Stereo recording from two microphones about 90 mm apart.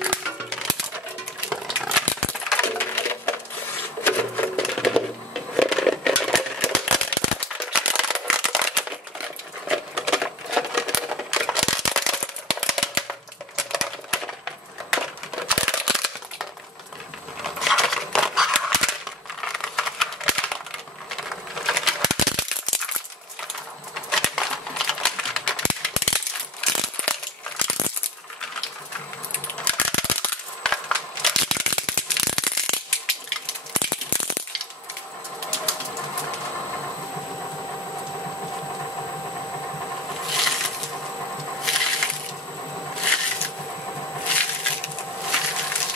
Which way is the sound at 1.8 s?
Centre (ahead or behind).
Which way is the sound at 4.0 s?
15° left (ahead or behind).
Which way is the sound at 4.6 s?
Centre (ahead or behind).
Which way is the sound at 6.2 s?
Centre (ahead or behind).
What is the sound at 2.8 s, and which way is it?
Wood, 25° left (ahead or behind).